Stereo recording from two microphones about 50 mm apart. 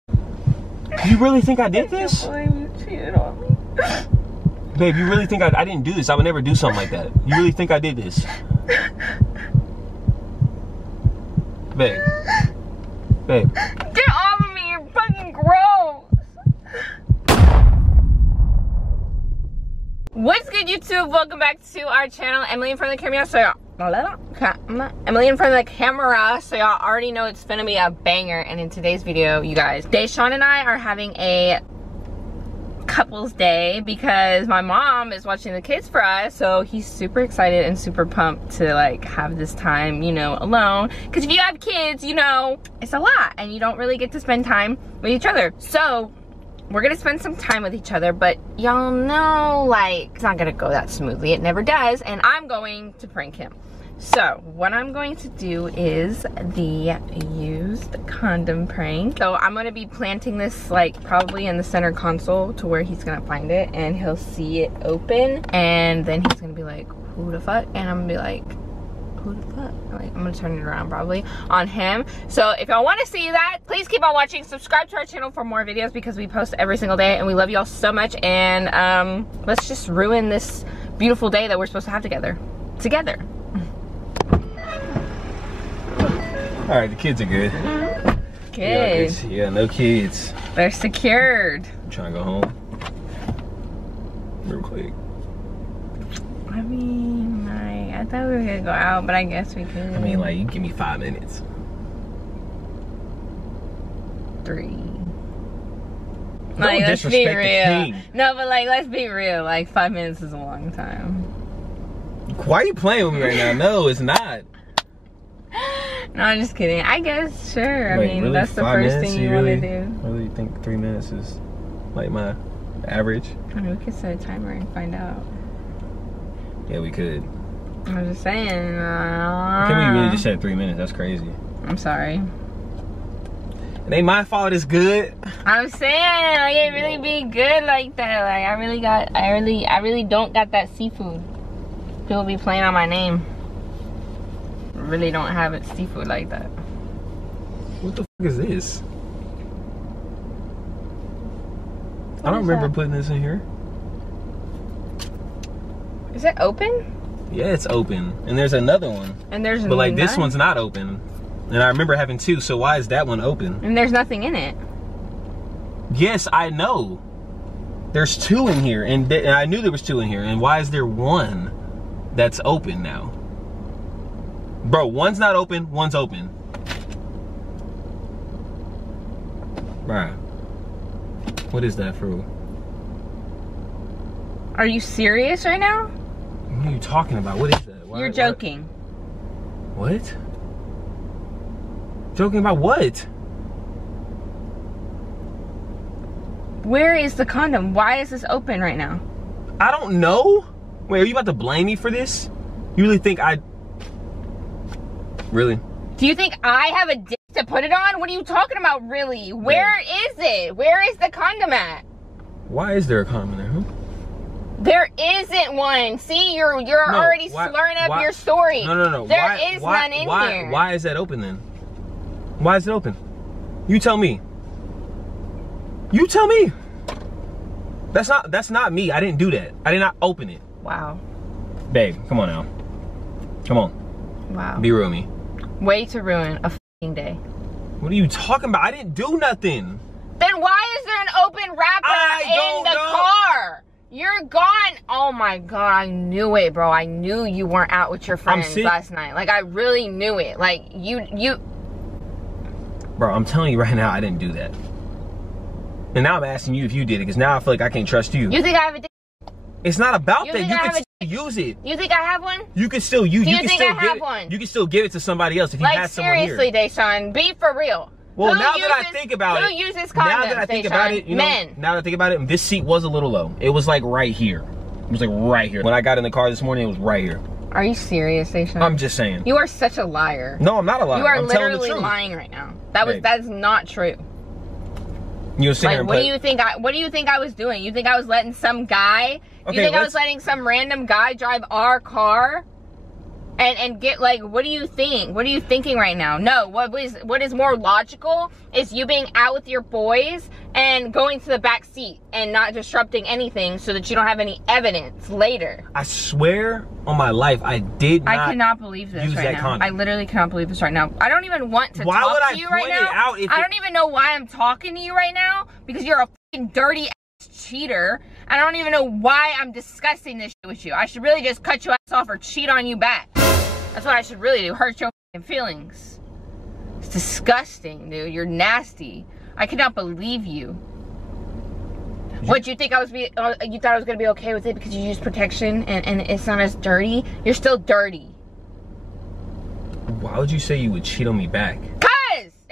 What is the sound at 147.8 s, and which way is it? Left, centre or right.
Speech, centre.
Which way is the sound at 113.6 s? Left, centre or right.
Centre.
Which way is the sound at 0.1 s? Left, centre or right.
Centre.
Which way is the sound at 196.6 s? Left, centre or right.
Centre.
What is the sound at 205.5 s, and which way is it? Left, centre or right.
A woman's voice, centre.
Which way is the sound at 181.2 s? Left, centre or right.
Centre.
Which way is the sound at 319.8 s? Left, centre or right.
Centre.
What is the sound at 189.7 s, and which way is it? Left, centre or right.
Speech, centre.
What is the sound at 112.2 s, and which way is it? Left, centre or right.
A man's voice, centre.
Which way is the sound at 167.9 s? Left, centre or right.
Centre.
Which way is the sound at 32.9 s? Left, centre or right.
Centre.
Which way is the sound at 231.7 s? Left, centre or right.
Centre.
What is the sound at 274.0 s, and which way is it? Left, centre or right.
Speech, centre.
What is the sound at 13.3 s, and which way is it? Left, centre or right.
Speech, centre.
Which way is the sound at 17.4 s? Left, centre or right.
Centre.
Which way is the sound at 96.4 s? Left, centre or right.
Centre.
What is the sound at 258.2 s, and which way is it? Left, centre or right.
A woman's voice, centre.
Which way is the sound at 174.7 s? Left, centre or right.
Centre.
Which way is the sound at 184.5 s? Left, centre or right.
Centre.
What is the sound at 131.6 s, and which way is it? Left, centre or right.
Speech, centre.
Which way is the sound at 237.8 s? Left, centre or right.
Centre.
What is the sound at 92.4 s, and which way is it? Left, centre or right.
Vehicle, centre.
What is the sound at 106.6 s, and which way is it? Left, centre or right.
A man's voice, centre.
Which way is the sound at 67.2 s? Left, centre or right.
Centre.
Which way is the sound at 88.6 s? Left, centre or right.
Centre.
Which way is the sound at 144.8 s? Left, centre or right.
Centre.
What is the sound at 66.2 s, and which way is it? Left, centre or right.
Speech, centre.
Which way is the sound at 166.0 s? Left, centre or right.
Centre.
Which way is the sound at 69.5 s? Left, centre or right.
Centre.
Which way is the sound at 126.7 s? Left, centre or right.
Centre.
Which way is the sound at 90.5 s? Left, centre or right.
Centre.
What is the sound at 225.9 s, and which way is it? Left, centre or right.
Speech, centre.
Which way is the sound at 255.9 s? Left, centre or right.
Centre.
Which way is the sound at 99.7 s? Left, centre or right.
Centre.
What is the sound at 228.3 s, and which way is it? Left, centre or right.
Speech, centre.